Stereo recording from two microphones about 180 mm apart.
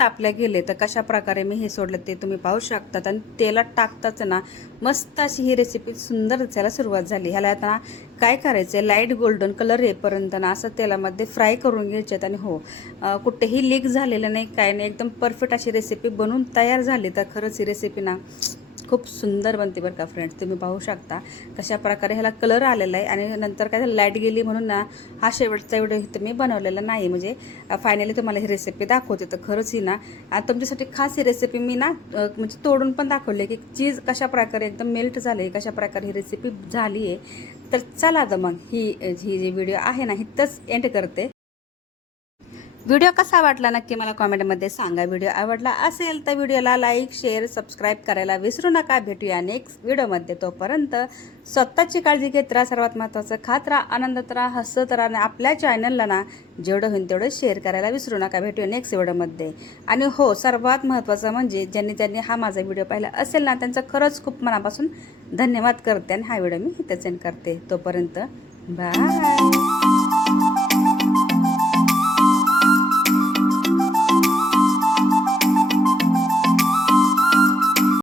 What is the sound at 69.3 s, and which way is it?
Music, centre (ahead or behind).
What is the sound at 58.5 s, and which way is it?
A woman's voice, 20° left (ahead or behind).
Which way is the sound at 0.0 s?
35° left (ahead or behind).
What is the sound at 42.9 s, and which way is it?
A woman's voice, 50° left (ahead or behind).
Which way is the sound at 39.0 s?
25° left (ahead or behind).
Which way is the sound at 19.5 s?
25° left (ahead or behind).